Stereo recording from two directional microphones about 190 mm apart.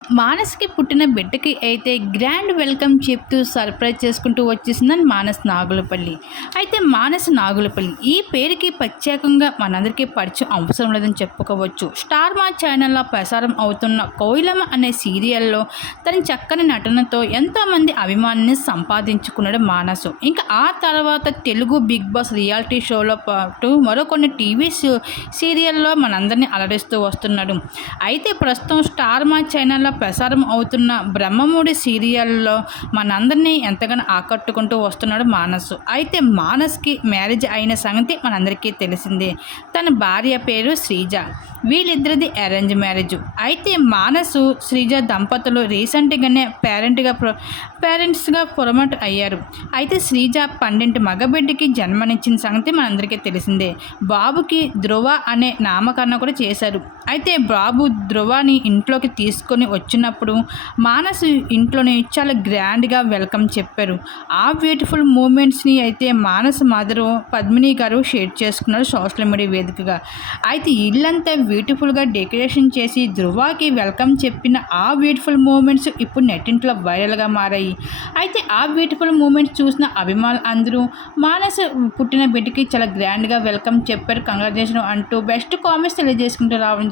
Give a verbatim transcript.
మానస్కి పుట్టిన బిడ్డకి అయితే గ్రాండ్ వెల్కమ్ చెప్తూ సర్ప్రైజ్ చేసుకుంటూ వచ్చేసిందని మానస్ నాగులపల్లి. అయితే మానస్ నాగులపల్లి ఈ పేరుకి ప్రత్యేకంగా మనందరికీ పరిచయం అవసరం లేదని చెప్పుకోవచ్చు. స్టార్ మా ఛానల్లో ప్రసారం అవుతున్న కోయిలమ్మ అనే సీరియల్లో తన చక్కని నటనతో ఎంతోమంది అభిమానాన్ని సంపాదించుకున్నాడు మానస్. ఇంకా ఆ తర్వాత తెలుగు బిగ్ బాస్ రియాలిటీ షోలో పాటు మరో కొన్ని టీవీ సీరియల్లో మనందరినీ అలరిస్తూ వస్తున్నాడు. అయితే ప్రస్తుతం స్టార్ మా ఛానల్లో ప్రసారం అవుతున్న బ్రహ్మముడి సీరియల్లో మనందరినీ ఎంతగానో ఆకట్టుకుంటూ వస్తున్నాడు మానస్. అయితే మానస్కి మ్యారేజ్ అయిన సంగతి మనందరికీ తెలిసిందే. తన భార్య పేరు శ్రీజ. వీళ్ళిద్దరిది arrange marriage. అయితే మానస్ శ్రీజ దంపతులు రీసెంట్గానే పేరెంట్గా ప్రొ పేరెంట్స్గా ప్రొమోట్ అయ్యారు. అయితే శ్రీజ పన్నెండు మగబిడ్డకి జన్మనిచ్చిన సంగతి మనందరికీ తెలిసిందే. బాబుకి ధ్రువ అనే నామకరణం కూడా చేశారు. అయితే బాబు ధ్రువని ఇంట్లోకి తీసుకొని వచ్చినప్పుడు మానస్ ఇంట్లోని చాలా గ్రాండ్గా వెల్కమ్ చెప్పారు. ఆ బ్యూటిఫుల్ మూమెంట్స్ని అయితే మానస్ మదరు పద్మిని గారు షేర్ చేసుకున్నారు సోషల్ మీడియా వేదికగా. అయితే ఇల్లంతా బ్యూటిఫుల్గా డెకరేషన్ చేసి ధ్రువకి వెల్కమ్ చెప్పిన ఆ బ్యూటిఫుల్ మూమెంట్స్ ఇప్పుడు నెట్టింట్లో వైరల్గా మారాయి. అయితే ఆ బ్యూటిఫుల్ మూమెంట్స్ చూసిన అభిమానులు అందరూ మానస్ పుట్టిన బిడ్డకి చాలా గ్రాండ్గా వెల్కమ్ చెప్పారు, కంగ్రాచులేషన్ అంటూ బెస్ట్ కామెంట్స్ తెలియజేసుకుంటూ రావడం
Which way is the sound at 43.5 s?
55° left (ahead or behind).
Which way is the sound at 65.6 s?
50° left (ahead or behind).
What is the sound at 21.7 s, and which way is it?
Speech, 50° left (ahead or behind).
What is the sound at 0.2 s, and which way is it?
A woman's voice, 55° left (ahead or behind).